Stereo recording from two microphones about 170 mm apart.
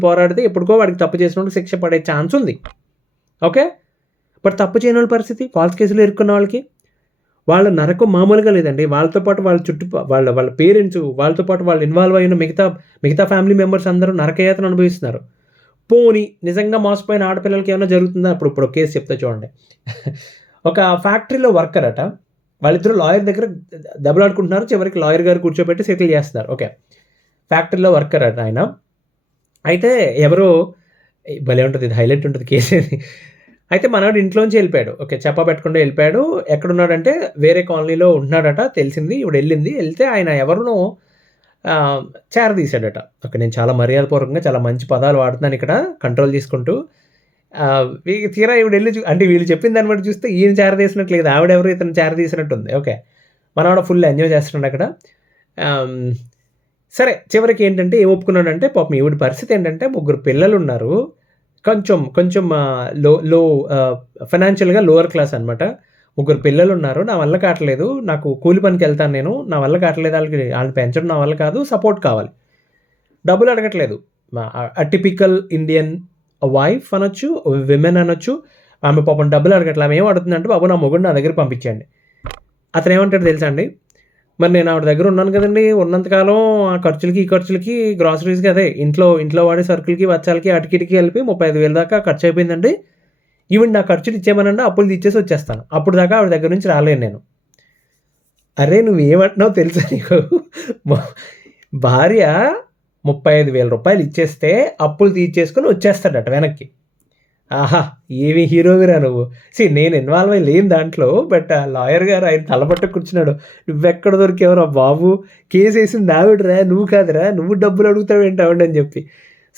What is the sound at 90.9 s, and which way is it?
Speech, 25° right (ahead or behind).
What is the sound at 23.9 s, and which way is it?
Speech, 20° right (ahead or behind).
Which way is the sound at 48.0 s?
10° right (ahead or behind).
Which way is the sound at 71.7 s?
10° right (ahead or behind).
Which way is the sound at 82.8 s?
10° right (ahead or behind).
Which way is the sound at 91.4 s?
10° right (ahead or behind).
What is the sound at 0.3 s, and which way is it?
A man's voice, 10° right (ahead or behind).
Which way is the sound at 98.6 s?
15° right (ahead or behind).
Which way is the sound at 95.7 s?
10° right (ahead or behind).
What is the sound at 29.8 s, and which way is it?
Speech, 15° right (ahead or behind).